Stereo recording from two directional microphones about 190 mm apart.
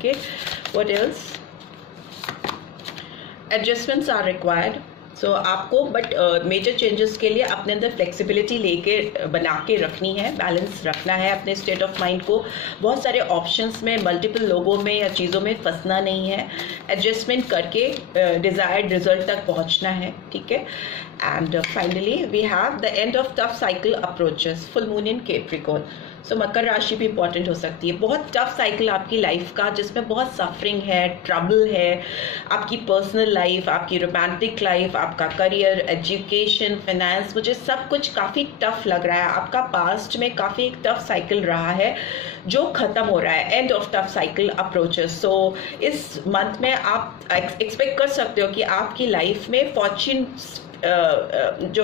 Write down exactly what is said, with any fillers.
Okay, what else? Adjustments are required. So आपको but major changes के लिए अपने अंदर फ्लेक्सिबिलिटी लेके बना के रखनी है, बैलेंस रखना है अपने स्टेट ऑफ माइंड को. बहुत सारे ऑप्शंस में, मल्टीपल लोगों में या चीज़ों में फंसना नहीं है. एडजस्टमेंट करके डिज़ायर्ड रिजल्ट तक पहुंचना है. ठीक है. And finally we have the end of tough cycle approaches, full moon in Capricorn. सो मकर राशि भी इंपॉर्टेंट हो सकती है. बहुत टफ साइकिल आपकी लाइफ का, जिसमें बहुत सफरिंग है, ट्रबल है. आपकी पर्सनल लाइफ, आपकी रोमांटिक लाइफ, आपका करियर, एजुकेशन, फाइनेंस, मुझे सब कुछ काफ़ी टफ लग रहा है. आपका पास्ट में काफ़ी एक टफ साइकिल रहा है जो ख़त्म हो रहा है. End of tough cycle approaches. सो इस मंथ में आप एक्सपेक्ट कर सकते हो कि आपकी लाइफ में फॉर्च्यून uh, uh, जो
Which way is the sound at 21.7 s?
40° left (ahead or behind).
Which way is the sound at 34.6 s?
40° left (ahead or behind).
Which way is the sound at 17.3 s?
35° left (ahead or behind).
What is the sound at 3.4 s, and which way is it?
Speech, 35° left (ahead or behind).